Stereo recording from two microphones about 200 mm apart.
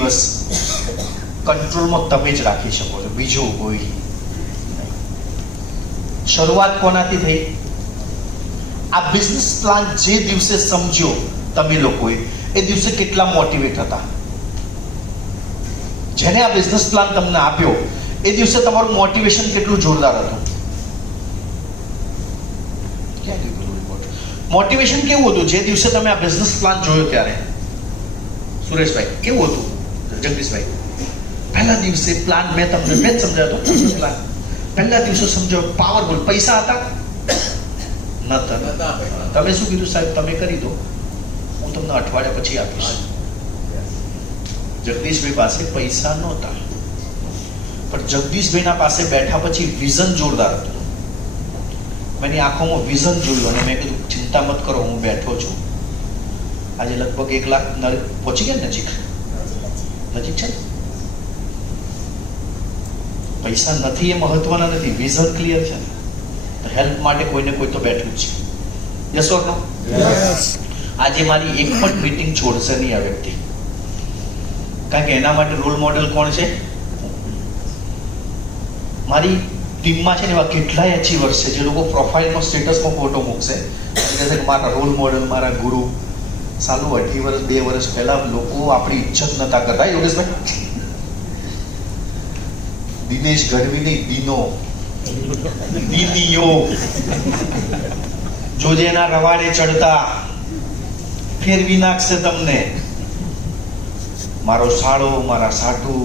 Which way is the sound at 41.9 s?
45° right (ahead or behind).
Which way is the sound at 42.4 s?
45° right (ahead or behind).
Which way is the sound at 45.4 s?
40° right (ahead or behind).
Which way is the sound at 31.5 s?
50° right (ahead or behind).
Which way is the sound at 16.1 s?
20° right (ahead or behind).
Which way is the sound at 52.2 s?
30° right (ahead or behind).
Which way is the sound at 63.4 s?
35° right (ahead or behind).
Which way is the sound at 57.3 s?
30° right (ahead or behind).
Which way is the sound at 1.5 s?
20° right (ahead or behind).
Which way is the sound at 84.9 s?
20° right (ahead or behind).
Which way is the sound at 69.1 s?
30° right (ahead or behind).